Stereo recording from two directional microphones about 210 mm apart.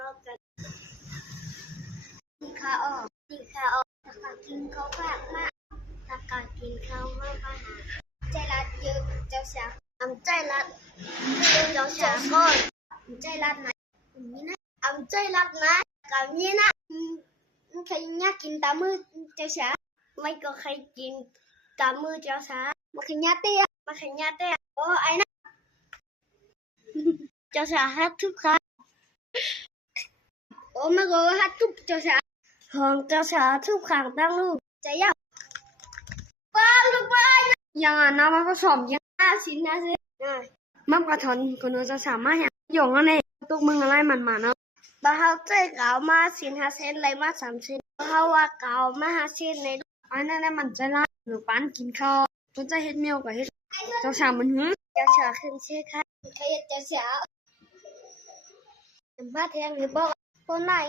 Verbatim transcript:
กินข้าวออกกินข้าวออกแล้วก็กินข้าวมากมากแล้วก็กินข้าวมากมาหาใจรัดเยอะเจ้าสาวอำใจรัดเยอะเจ้าสาวก่อนอำใจรัดไหนมีนะอำใจรัดนะกับมีนะใครอยากกินตามือเจ้าสาวไม่ก็ใครกินตามือเจ้าสาวมาขยันเตี้ยมาขยันเตี้ยโอ้ไอ้นะเจ้าสาวฮัททุกครั้งโอ้มาก็ฮัททุกเจ้าสาวของเจ้าสาวทุกครั้งตั้งลูกใจยาวป้าลูกป้ายังอ่ะน้ำมันก็สมยังน่าสิน่าสิมักกระทอนคนเราจะสามารถหยงอะไรตุกมึงอะไรมันมาเนาะบางเขาเจ๊เก่ามาสินห้าเซนอะไรมาสามเซนเขาว่าเก่ามาห้าเซนในอันนั้นมันจะละหรือปั้นกินข้าวตัวจะเฮ็ดเมียวกับเฮ็ดเจ้าสาวมันหื้อเจ้าสาวขึ้นเชื่อค่ะใครเจ้าสาวจำบ้าแทงหรือบอกคนไหน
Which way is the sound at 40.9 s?
10° right (ahead or behind).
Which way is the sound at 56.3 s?
20° right (ahead or behind).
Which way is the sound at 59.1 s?
10° right (ahead or behind).